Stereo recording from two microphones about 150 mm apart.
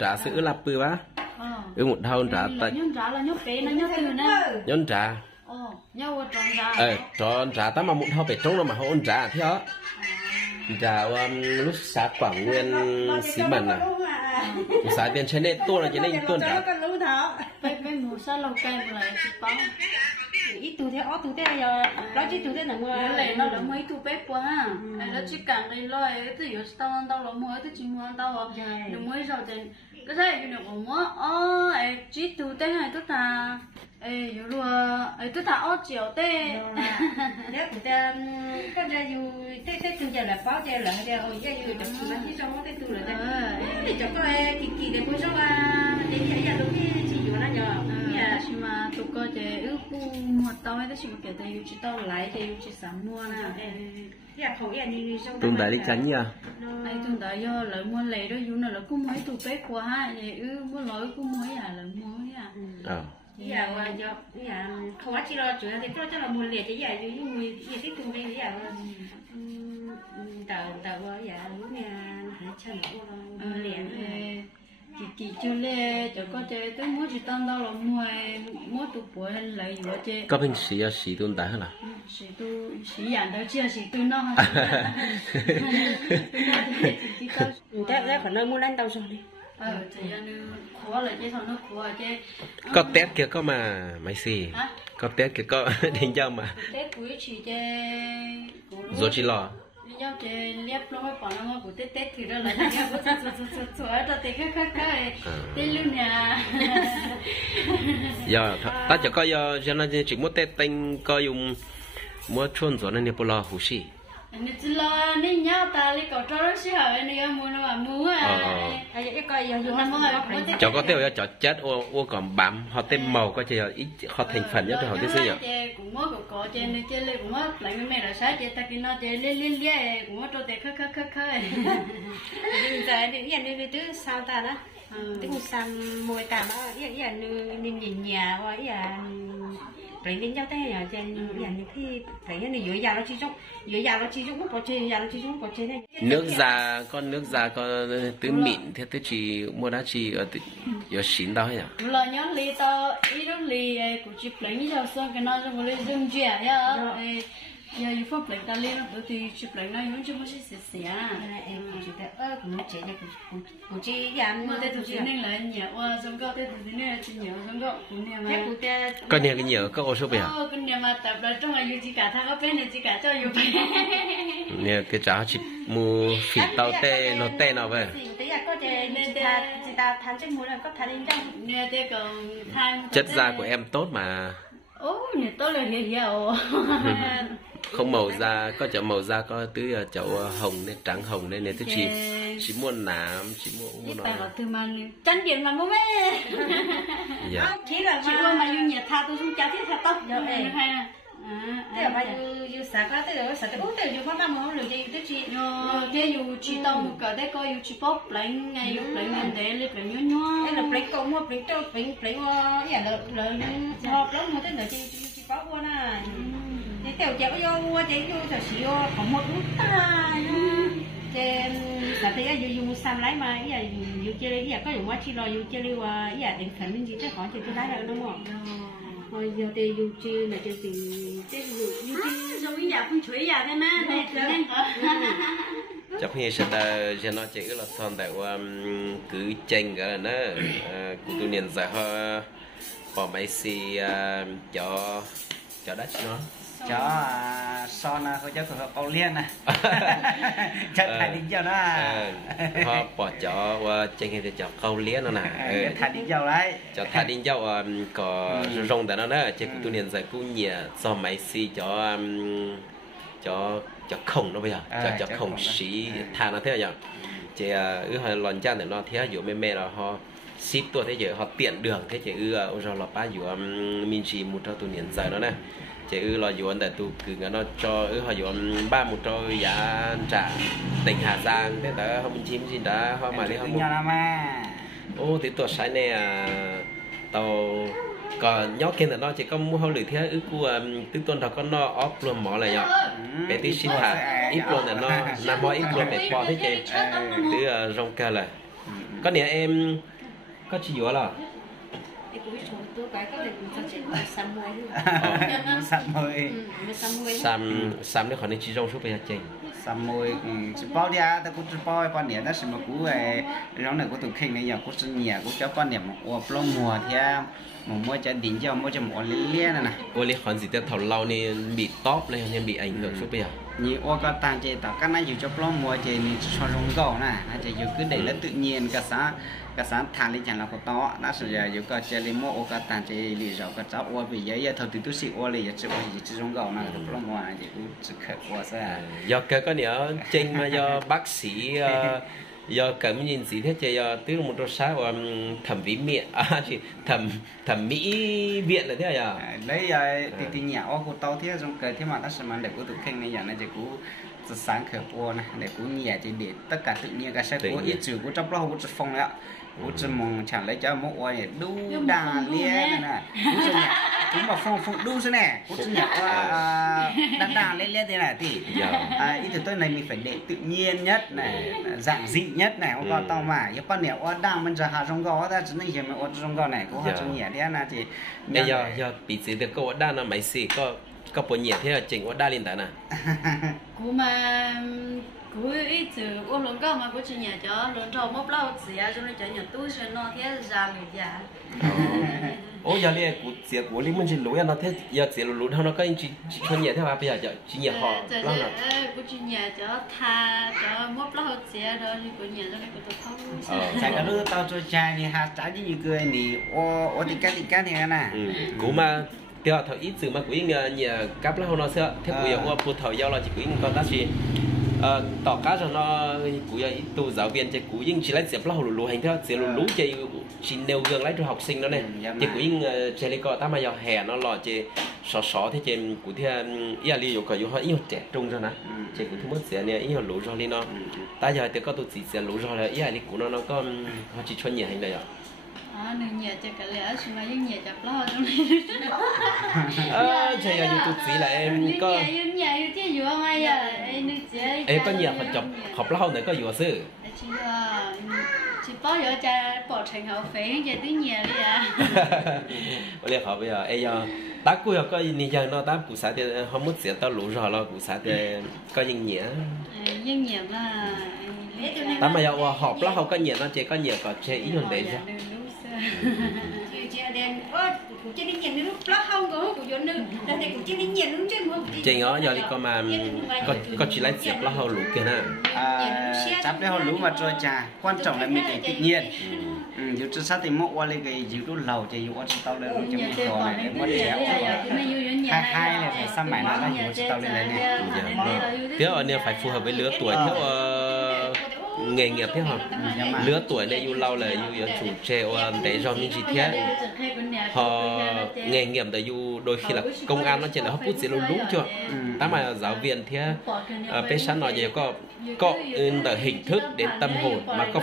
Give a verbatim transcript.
trả sữa lạp bự ba ừ một thau trả tại nhon trả là nhon bé nó nhon từ nè nhon trả nhau tròn trả ờ tròn trả ta mà một thau bé trống nó mà họ ôn trả thế đó trả lúc sáng quảng nguyên xí mần à sáng tiền trên đây tôi là trên đây tôi trả bây bây một sáng lâu cây một lại chụp bao ít tuổi thế ó tuổi thế giờ đó chỉ tuổi thế nào mà lại nó là mấy tuổi bé quá này nó chỉ càng đây lo ấy thì giờ tao tao lo mới thì chỉ muốn tao đừng mới rồi thì cái này như nào cũng ó ấy chỉ tuổi thế này tôi ta ấy giờ luôn ấy tôi ta ó chiều thế nếu người ta cái này dù thế thế tuổi giờ là bao giờ là giờ hồi giờ dù được mà chỉ trong cái tuổi là thế thì cho coi kỳ kỳ để bôi cho là để thấy là đúng cái chỉ dù nó giờ chỉ mà tụi cô chỉ ước mua tao ấy đó chỉ một cái tay chỉ tao lại thì chỉ sắm mua nè tụi đại đi tránh nha ai tụi đại do lại mua lẻ đó dù nào là cũng mấy tụi bé quá ha vậy ư mua lỗi cũng mấy à là mua à giờ giờ giờ không phải chỉ lo chuyện thì tôi cho là mua lẻ chỉ giờ dù như người gì tiếp tục đi giờ tờ tờ giờ lúc nhà hãy chân mua lẻ chị chị chưa lê cho có chơi tới mua chỉ tao đâu là mua mua tụ bồi hay là gì vậy chơi có bên xí à xí tuần đại hả xí tu xí ảnh đó chưa xí tu nó chắc chắc phải nơi mua đánh tao rồi đi ờ thì anh khó là chơi thằng nó khó chơi có tét kia có mà mày xì có tét kia có đến nhau mà tét cuối chỉ chơi rồi chỉ lo nhau chơi liếp nó mới bỏ nó của tết tết thì đó là nhau có sửa sửa sửa sửa đó thì cái cái cái tết luôn nhà giờ ta chỉ có giờ cho nên chỉ muốn tết tinh có dùng mua chuồn rồi nên đi lo hủ xì nên chỉ lo nên nhau ta lấy cỏ trâu xí hở nên mua nó mà mua à cái coi giờ dùng nó mua cho có tiêu cho chết ô ô còn bám họ tem màu có chơi ít họ thành phần nhất họ cái gì vậy cũng mua của cỏ chơi nên chơi lên cũng mua lại cái mẹ là sáng chơi ta kia nó chơi lên lên lên cũng mua trâu tê khơi khơi khơi khơi bây giờ thì hiện nay thứ sao ta đó tiếng xăm môi tạm á hiện hiện nên nhìn nhà hoặc hiện phải nên nhau thế ở trên hiện như khi phải như dưới già nó chi chút dưới già nó chi chút có trên già nó chi chút có trên này nước già con nước già con tứ mịn thế tôi chỉ mua đá chỉ ở ở xín đâu hết à là nhớ lì to ít lúc lì của chị lấy như sao xong cái nó trong một lấy dùng chè nhá giờ như phong lấy ta lên nó thì chị lấy nó giống như một cái xẻ xẻ em chỉ thấy ơ cũng nó chế này cũng cũng chỉ giảm mà thế thì nên là nhiều qua xong có thế thì nên là chỉ nhiều xong có cũng nhiều mà có nhiều cái nhiều có ô số bây giờ cái nhiều mà tập là trong này chỉ cả thằng có bên này chỉ cả cho nhiều bên nè cái cháu chỉ mua phỉ tàu tê nó tê nào vậy chỉ ta thằng trên mũi là có thằng lên trong nè thế còn thằng chất da của em tốt mà ô nè tốt là hiểu hiểu không màu da có chợ màu da có tứ chậu hồng nên trắng hồng nên này thứ chỉ chỉ muốn nám chỉ muốn muốn nói từ mà tránh điện mà mua mấy dạ chỉ là chỉ muốn mà dùng nhiệt tha tôi dùng cháo thiết tha tóc rồi hay nè thế là bây giờ dùng sạc á thế là sạc cái bút thế dùng phát ra mà không được gì thứ chỉ thế dùng chỉ tông một cái đấy coi dùng chỉ bóp lấy ngay dùng lấy ngay để lấy lấy nhớ nhớ thế là lấy công mua lấy trâu lấy lấy cái là lợi hộp lắm mà thế là chỉ chỉ bóp qua nè thế tiểu chéo vô mua chế vô cho xíu khoảng một lít ta trên là thấy là dùng xăm lấy mà ý là dùng chơi lấy ý là có dùng quá chi lo dùng chơi qua ý là đến khẩn mình chỉ chắc khỏi chơi cái đá đâu đúng không rồi giờ thì dùng chơi là chơi thì chơi dùng chơi giống như nhà phong thủy nhà thế mà này chắc như sẽ là cho nó chỉ là son tại qua cứ tranh cái nó của tôi nhìn ra họ bỏ máy xì cho cho đất nó cho son không chắc của câu liên nè chắc thay đi cho nó họ bỏ cho tranh hay cho câu liên nó nè thay đi dâu đấy cho thay đi dâu có rong tại nó đó chỉ của tôi liền giải cứu nhẹ do máy xì cho cho cho khổng nó bây giờ cho cho khổng xí thà nó thế nào chỉ ứ hơi lòn cha để nó thế dụ mẹ mẹ là họ shipตัวthế chứ họ tiện đường thế chứ ư rồi là ba dùa mình chỉ một trâu tụi niên dài đó nè chứ ư là dùa để tụi cứ nó cho ư họ dùa ba một trâu giá trả tỉnh Hà Giang thế đó họ mình chim gì đó họ mà đi họ mua ô thì tuột sải này tàu còn nhóc kia là nó chỉ có mua hơi lười thế ư của từ tuần đó con nó off luôn mỏ lại nhở bé tí xin hả ít luôn là nó nằm mỏ ít luôn để bỏ thế chứ từ rong ca là có nè em có chỉ dũa là sam sam đấy còn nên chỉ rong số bây giờ chỉnh sam môi chỉ bao đi à, ta cũng chỉ bao bao nè, ta chỉ mà cú về rong này của tụi khinh này giờ cũng chỉ nhẹ cũng cho bao nè mà ô plong mùa thì mà mua cho đỉnh cho mua cho một liên liên này nè ô liên còn gì tới thầu lâu này bị top này nên bị ảnh hưởng số bây giờ như ô có tàn chế tạo cái này dùng cho plong mùa chế này cho rong gạo nè, chế dùng cứ để nó tự nhiên cả sáng cả sáng thả lên chẳng là có to, đã sử dụng dùng cái chế lên mua ô có tàn chế lì rau cái cháu ô vì vậy giờ thầu từ tu sĩ ô lì giờ chỉ ô chỉ chỉ rong gạo nè, plong mùa này cũng chỉ khởi quá sao do cái có nhớ trên mà do bác sĩ do cảm nhìn gì thế chứ do tức là một đôi sáng của thẩm mỹ miệng à chị thẩm thẩm mỹ viện là thế à lấy thì thì nhà ô của tao thế trong cái thế mà ta sẽ mang để của tụi khinh này giờ này chỉ của sáng khởi ô này để của nhà chỉ để tất cả tự nhiên cái sẽ có ít chữ của trong đó của trong phòng đấy của trong mong chẳng lấy cho mỗi ô này đu đà liên này của trong nhà chúng mà phong phong đu thế này của trong nhà đà đà lên lên thế này thì ít từ tôi này mình phải để tự nhiên nhất này giản dị nhất này không có tao mà cái con nẻo đang mình giờ hà trong gò ta chỉ nên chỉ mà ở trong gò này của họ trong nhà thế là thì bây giờ giờ bị gì được cô đang là mấy gì có có bộ nhiệt thế là chỉnh ở đa liên tại nè cô mà cô ít từ ôm lồng cao mà cô chỉ nhà cho lớn trâu mốc lâu gì à cho nên cho nhà túi xuyên nó thế ra người già ô giờ này cô giờ cô liên minh chỉ lối nó thế giờ giờ lối nó có chỉ chỉ cho nhà thế mà bây giờ giờ chỉ nhà họ lâu là cô chỉ nhà cho tha cho mốc lâu gì đó thì cô nhà cho nên cô tập không tại cái lúc tao cho trai thì hạt trái như cười thì ô ô thì cái thì cái này nè cô mà thì họ thầu ít từ mà quý nhà cáp lá nó sẽ theo quý ông phụ thầu giao là chỉ quý con ta chỉ tỏ cá cho nó quý ít tu giáo viên chỉ quý chỉ lấy xếp lá hồ lù hành theo xếp lù lú chỉ chỉ nêu gương lấy cho học sinh đó này chỉ quý chỉ lấy coi ta mà vào hè nó lò chỉ sọ sọ thế chỉ quý theo ý là lý do cái họ ít trẻ trung cho nó chỉ quý thứ mất xếp này ít họ lú cho nên nó ta giờ thì có tụi chỉ xếp lú cho là ý là lý của nó nó có họ chỉ chuyên nghiệp hành đây à à nửa nhà chắc cái lẽ chỉ mà những nhà chập lo trong này à trời ơi tụi chị là em có những nhà những cái gì mà giờ em chơi em có nhà học chập học lo này có gì sư chỉ là chỉ bao giờ cha bỏ thành học phí giờ tới nhà đi à bây giờ học bây giờ em giờ ta cũng có những giờ nó ta cũng sẽ thì không muốn sẽ tao lú rồi lo cũng sẽ thì có những nhà những nhà là ta mà giờ học lo học có nhà nó chỉ có nhà có chơi ít hơn đấy chứ chị ngó giờ đi có mà có có chỉ lấy xếp lá hầu lũ kia nè chắp lấy hầu lũ mà trôi trà quan trọng là mình để tự nhiên dù cho sát thì mốc qua lên cái dù đốt lầu thì dù ăn tao lên trong cái giò này mất dẻo hai hai này phải xăm mày nó là dù tao lên này thế ở này phải phù hợp với lứa tuổi theo nghề nghiệp thế hả? Lứa tuổi này yêu lâu là yêu chủ treo để do mình gì thế họ nghề nghiệp là yêu đôi khi là công an nó chỉ là hấp bút gì luôn đúng chưa? Tá mà giáo viên thế, bế sáng nói gì có có từ hình thức đến tâm hồn mà có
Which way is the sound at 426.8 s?
10° right (ahead or behind).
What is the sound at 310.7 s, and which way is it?
Speech, 20° left (ahead or behind).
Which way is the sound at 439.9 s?
10° right (ahead or behind).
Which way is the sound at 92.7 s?
10° left (ahead or behind).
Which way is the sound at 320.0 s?
5° right (ahead or behind).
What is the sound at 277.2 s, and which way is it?
Speech, 10° right (ahead or behind).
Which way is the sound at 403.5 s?
Centre (ahead or behind).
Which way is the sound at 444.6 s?
5° right (ahead or behind).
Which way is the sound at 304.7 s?
15° left (ahead or behind).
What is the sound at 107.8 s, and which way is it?
A man's voice, 10° left (ahead or behind).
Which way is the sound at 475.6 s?
25° left (ahead or behind).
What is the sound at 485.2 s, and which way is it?
A woman's voice, 15° left (ahead or behind).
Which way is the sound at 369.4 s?
20° left (ahead or behind).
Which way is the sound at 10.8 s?
10° right (ahead or behind).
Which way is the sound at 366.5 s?
15° left (ahead or behind).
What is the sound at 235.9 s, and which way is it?
Speech, centre (ahead or behind).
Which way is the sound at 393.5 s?
20° right (ahead or behind).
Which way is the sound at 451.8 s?
10° right (ahead or behind).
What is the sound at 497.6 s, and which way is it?
Mantra, centre (ahead or behind).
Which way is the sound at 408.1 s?
10° right (ahead or behind).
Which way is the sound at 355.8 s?
20° left (ahead or behind).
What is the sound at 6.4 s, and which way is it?
Speech, centre (ahead or behind).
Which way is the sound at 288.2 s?
10° right (ahead or behind).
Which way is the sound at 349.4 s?
15° left (ahead or behind).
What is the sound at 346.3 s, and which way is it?
Speech, 5° right (ahead or behind).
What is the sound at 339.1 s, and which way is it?
Speech, 10° right (ahead or behind).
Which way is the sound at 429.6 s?
5° right (ahead or behind).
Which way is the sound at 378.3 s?
5° right (ahead or behind).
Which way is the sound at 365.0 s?
20° left (ahead or behind).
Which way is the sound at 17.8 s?
10° left (ahead or behind).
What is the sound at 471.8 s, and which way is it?
Speech, 15° right (ahead or behind).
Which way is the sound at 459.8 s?
90° left.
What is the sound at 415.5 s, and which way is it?
A man's voice, 5° right (ahead or behind).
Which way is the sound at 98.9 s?
5° right (ahead or behind).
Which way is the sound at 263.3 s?
5° right (ahead or behind).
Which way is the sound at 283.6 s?
10° left (ahead or behind).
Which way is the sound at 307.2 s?
5° right (ahead or behind).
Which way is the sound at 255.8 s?
15° left (ahead or behind).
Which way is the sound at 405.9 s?
20° left (ahead or behind).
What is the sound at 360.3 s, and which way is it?
Speech, 20° left (ahead or behind).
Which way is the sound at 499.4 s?
5° right (ahead or behind).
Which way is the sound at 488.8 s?
5° right (ahead or behind).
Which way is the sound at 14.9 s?
5° left (ahead or behind).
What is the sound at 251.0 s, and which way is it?
Music, 20° left (ahead or behind).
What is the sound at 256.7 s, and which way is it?
Speech, 5° right (ahead or behind).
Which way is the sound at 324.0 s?
25° left (ahead or behind).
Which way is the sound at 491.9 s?
5° right (ahead or behind).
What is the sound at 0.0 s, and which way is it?
A man's voice, 10° left (ahead or behind).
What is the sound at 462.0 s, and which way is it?
Speech, 15° right (ahead or behind).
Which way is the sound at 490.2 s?
5° right (ahead or behind).